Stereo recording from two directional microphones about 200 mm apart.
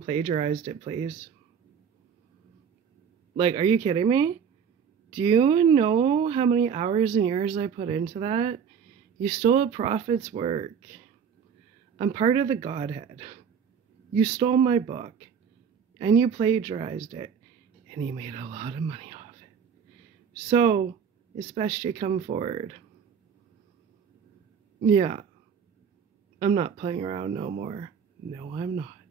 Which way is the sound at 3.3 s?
25° right (ahead or behind).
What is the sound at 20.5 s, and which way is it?
Speech, 30° right (ahead or behind).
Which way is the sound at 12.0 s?
30° right (ahead or behind).